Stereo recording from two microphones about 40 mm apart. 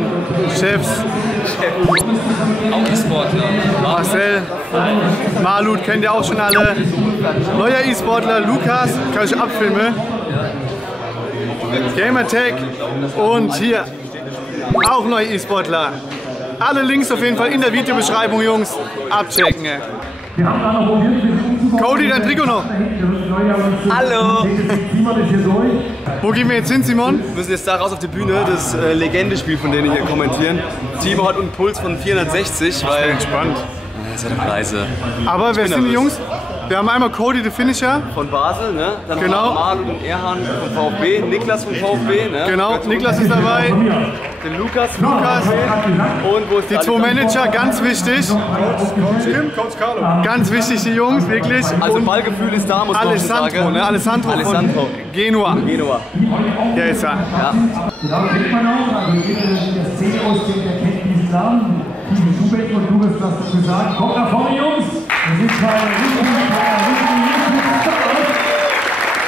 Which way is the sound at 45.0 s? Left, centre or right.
Centre.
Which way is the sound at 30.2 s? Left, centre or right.
Left.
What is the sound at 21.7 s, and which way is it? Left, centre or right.
Speech, centre.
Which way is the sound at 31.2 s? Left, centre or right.
Centre.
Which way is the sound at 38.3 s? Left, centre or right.
Left.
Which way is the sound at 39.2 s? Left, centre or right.
Centre.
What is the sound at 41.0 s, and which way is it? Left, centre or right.
A man's voice, left.